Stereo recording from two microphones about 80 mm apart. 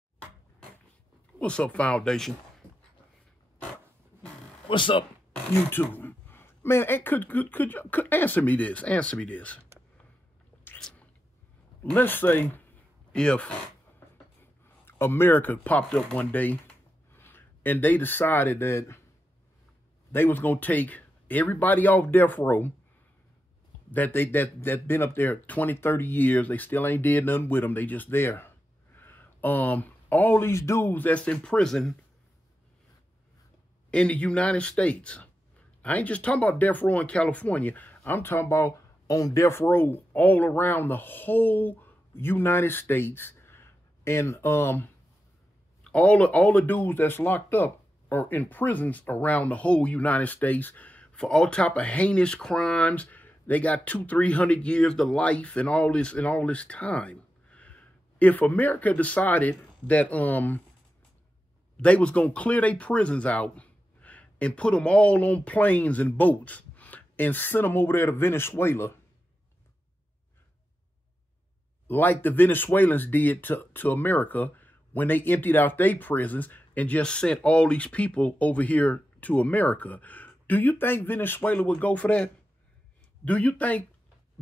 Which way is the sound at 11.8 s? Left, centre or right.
Left.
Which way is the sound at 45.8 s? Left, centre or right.
Centre.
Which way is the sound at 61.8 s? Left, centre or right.
Centre.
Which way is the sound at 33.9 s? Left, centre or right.
Centre.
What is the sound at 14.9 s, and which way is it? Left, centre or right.
Speech, left.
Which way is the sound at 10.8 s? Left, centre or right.
Centre.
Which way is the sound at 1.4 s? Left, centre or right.
Centre.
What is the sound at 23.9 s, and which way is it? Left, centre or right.
Speech, left.